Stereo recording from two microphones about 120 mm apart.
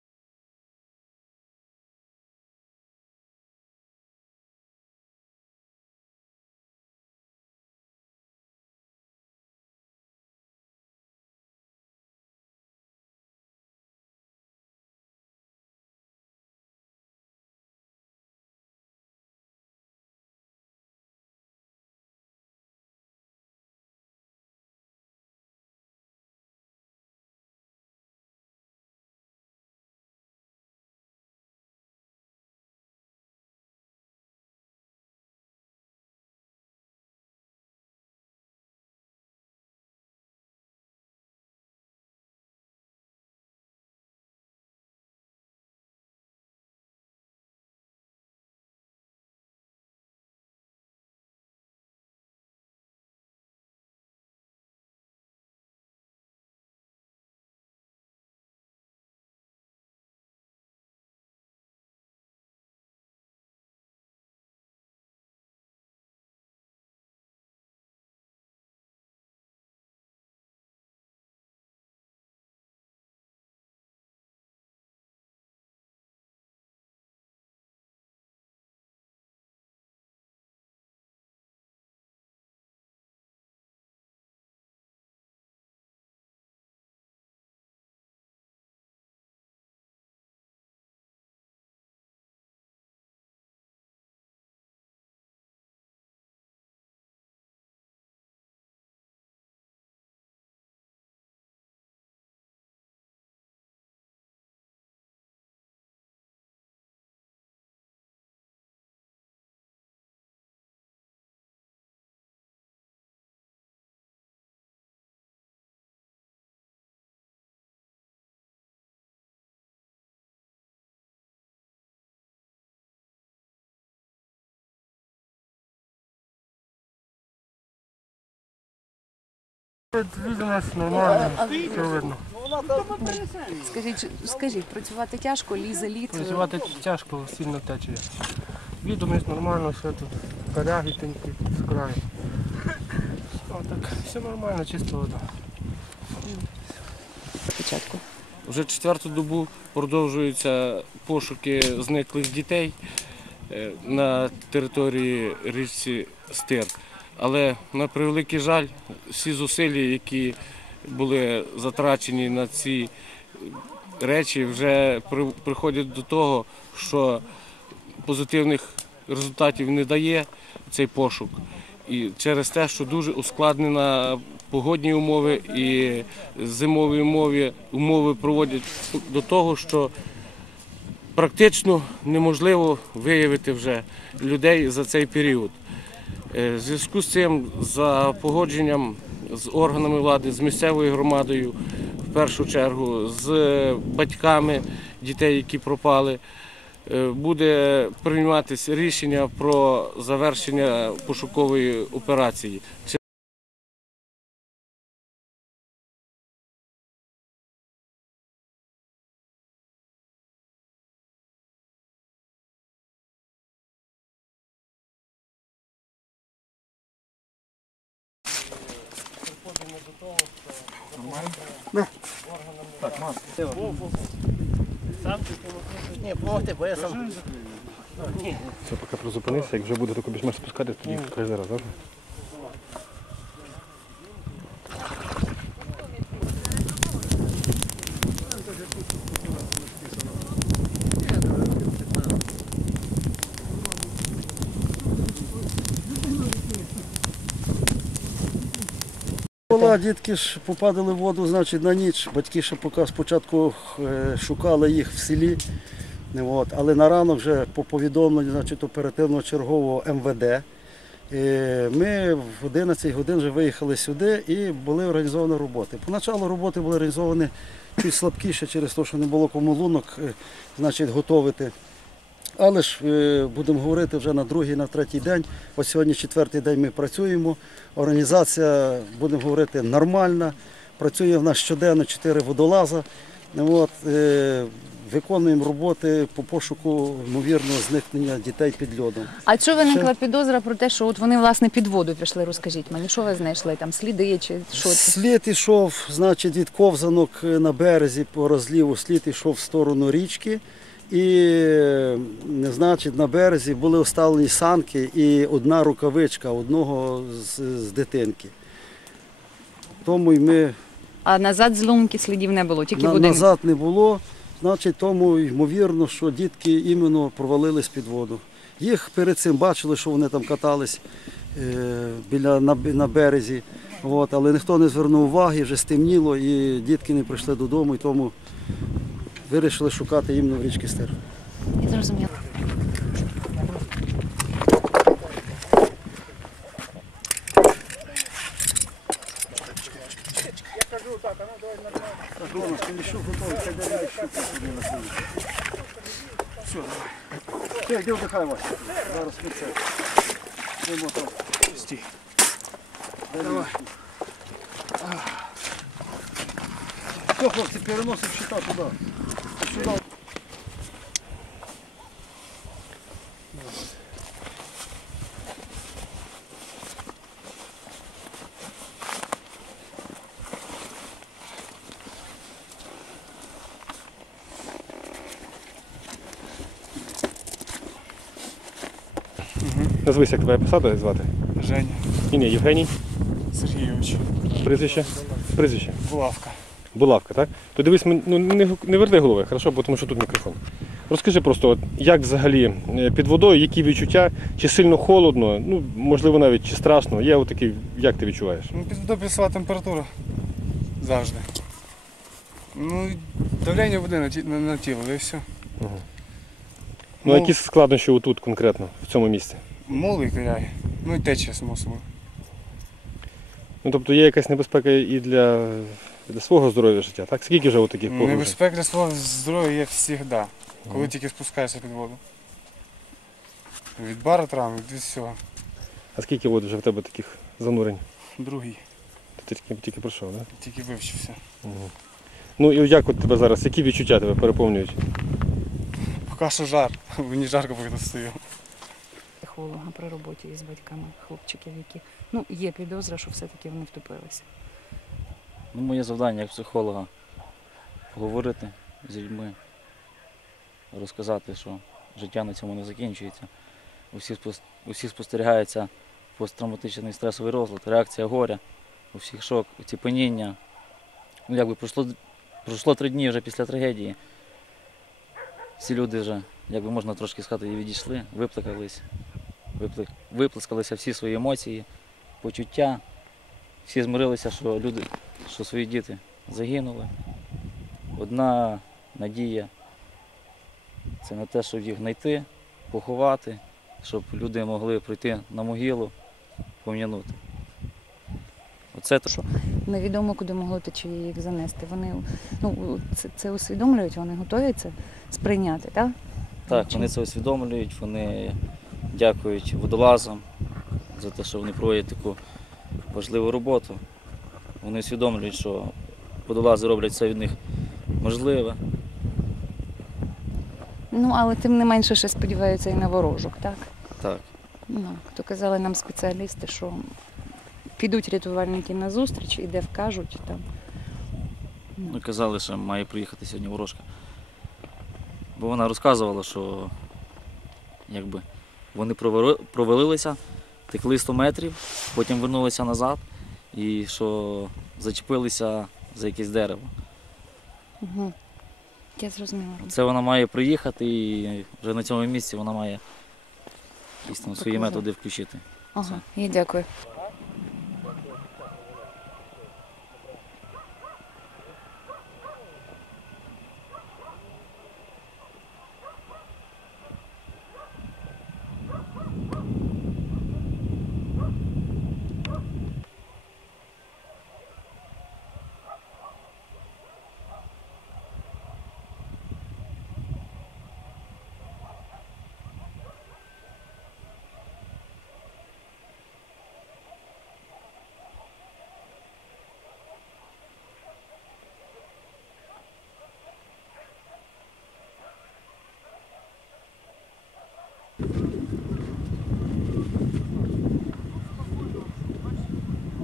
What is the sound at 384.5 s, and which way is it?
Speech, 15° right (ahead or behind).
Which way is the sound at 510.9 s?
10° left (ahead or behind).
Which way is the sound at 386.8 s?
15° right (ahead or behind).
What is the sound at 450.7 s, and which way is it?
Speech, centre (ahead or behind).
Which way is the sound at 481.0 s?
Centre (ahead or behind).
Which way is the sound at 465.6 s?
Centre (ahead or behind).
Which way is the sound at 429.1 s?
20° right (ahead or behind).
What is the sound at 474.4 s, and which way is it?
Speech, 5° right (ahead or behind).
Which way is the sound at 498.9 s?
Centre (ahead or behind).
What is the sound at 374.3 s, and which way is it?
Vehicle, centre (ahead or behind).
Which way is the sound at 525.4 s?
Centre (ahead or behind).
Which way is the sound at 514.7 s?
10° left (ahead or behind).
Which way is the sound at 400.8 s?
Centre (ahead or behind).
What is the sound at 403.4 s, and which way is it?
Speech, centre (ahead or behind).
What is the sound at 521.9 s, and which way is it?
Speech, centre (ahead or behind).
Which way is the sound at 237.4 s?
Centre (ahead or behind).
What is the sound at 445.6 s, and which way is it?
Speech, centre (ahead or behind).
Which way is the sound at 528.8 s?
Centre (ahead or behind).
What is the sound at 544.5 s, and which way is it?
Speech, 5° left (ahead or behind).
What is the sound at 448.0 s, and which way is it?
Speech, centre (ahead or behind).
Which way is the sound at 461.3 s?
Centre (ahead or behind).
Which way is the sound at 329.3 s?
Centre (ahead or behind).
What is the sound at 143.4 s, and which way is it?
Speech, centre (ahead or behind).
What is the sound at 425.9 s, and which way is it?
Speech, 20° right (ahead or behind).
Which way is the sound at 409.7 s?
Centre (ahead or behind).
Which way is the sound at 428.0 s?
Centre (ahead or behind).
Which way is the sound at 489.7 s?
10° left (ahead or behind).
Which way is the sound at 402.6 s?
5° right (ahead or behind).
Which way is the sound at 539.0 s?
15° left (ahead or behind).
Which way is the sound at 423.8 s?
5° right (ahead or behind).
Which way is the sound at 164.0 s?
Centre (ahead or behind).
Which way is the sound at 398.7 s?
Centre (ahead or behind).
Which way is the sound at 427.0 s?
20° right (ahead or behind).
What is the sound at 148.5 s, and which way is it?
Speech, centre (ahead or behind).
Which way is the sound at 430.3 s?
Centre (ahead or behind).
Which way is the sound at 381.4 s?
Centre (ahead or behind).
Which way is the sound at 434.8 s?
5° left (ahead or behind).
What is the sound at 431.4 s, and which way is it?
Speech, 15° right (ahead or behind).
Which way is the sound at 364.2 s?
Centre (ahead or behind).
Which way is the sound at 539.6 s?
5° right (ahead or behind).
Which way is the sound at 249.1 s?
Centre (ahead or behind).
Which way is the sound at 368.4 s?
Centre (ahead or behind).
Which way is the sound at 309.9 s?
5° right (ahead or behind).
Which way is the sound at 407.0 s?
15° right (ahead or behind).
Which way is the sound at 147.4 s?
5° left (ahead or behind).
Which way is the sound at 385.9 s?
Centre (ahead or behind).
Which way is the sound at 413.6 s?
15° right (ahead or behind).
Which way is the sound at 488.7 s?
Centre (ahead or behind).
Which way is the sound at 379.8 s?
15° right (ahead or behind).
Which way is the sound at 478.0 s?
5° right (ahead or behind).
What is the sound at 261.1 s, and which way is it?
Speech, centre (ahead or behind).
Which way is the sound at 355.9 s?
Centre (ahead or behind).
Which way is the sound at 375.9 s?
Centre (ahead or behind).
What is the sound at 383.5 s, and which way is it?
Speech, centre (ahead or behind).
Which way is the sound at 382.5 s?
15° right (ahead or behind).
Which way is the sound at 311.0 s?
10° left (ahead or behind).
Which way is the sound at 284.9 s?
5° right (ahead or behind).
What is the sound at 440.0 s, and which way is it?
Speech, 15° right (ahead or behind).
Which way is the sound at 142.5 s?
Centre (ahead or behind).